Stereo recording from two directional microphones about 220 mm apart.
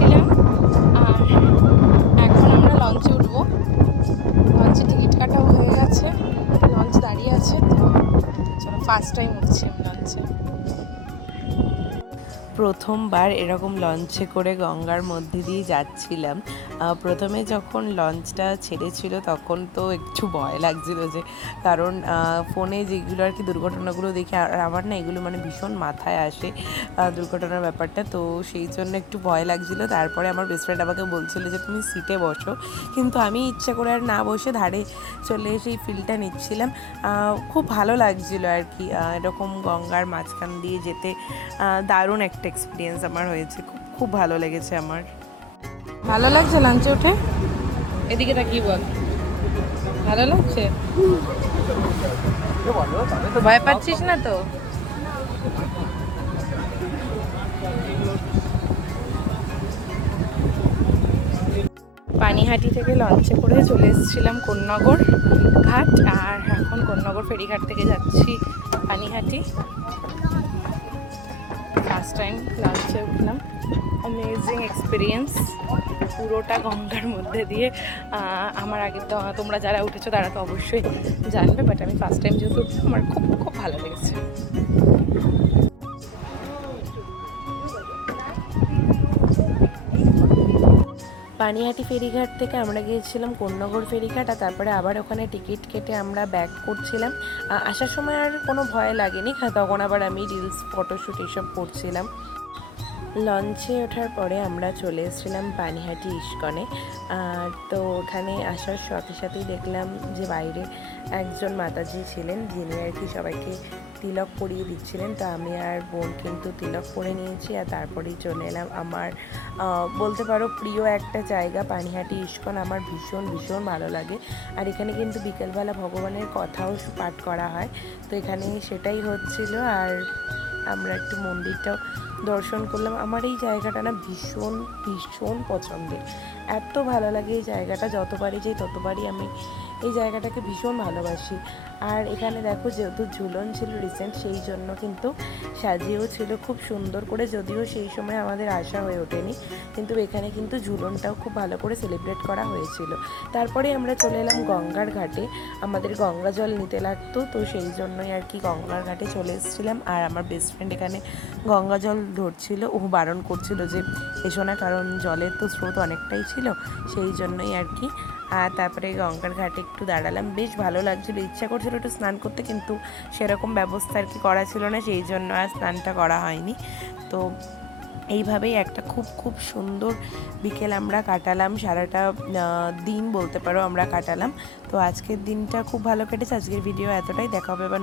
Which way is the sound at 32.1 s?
30° left (ahead or behind).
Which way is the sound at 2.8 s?
20° right (ahead or behind).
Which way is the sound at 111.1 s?
15° left (ahead or behind).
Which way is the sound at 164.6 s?
20° left (ahead or behind).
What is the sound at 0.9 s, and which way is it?
Music, 15° right (ahead or behind).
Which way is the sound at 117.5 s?
20° left (ahead or behind).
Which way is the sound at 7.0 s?
20° right (ahead or behind).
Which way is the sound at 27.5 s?
15° left (ahead or behind).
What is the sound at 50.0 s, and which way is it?
Speech, 25° right (ahead or behind).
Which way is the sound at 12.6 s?
30° left (ahead or behind).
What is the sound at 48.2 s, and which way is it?
Speech, 30° right (ahead or behind).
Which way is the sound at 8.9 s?
15° right (ahead or behind).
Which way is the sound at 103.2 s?
25° left (ahead or behind).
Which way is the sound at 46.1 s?
15° right (ahead or behind).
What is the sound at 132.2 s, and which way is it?
Speech, 15° left (ahead or behind).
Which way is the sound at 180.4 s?
20° left (ahead or behind).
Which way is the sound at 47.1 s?
15° right (ahead or behind).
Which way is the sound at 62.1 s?
5° right (ahead or behind).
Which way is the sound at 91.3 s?
25° left (ahead or behind).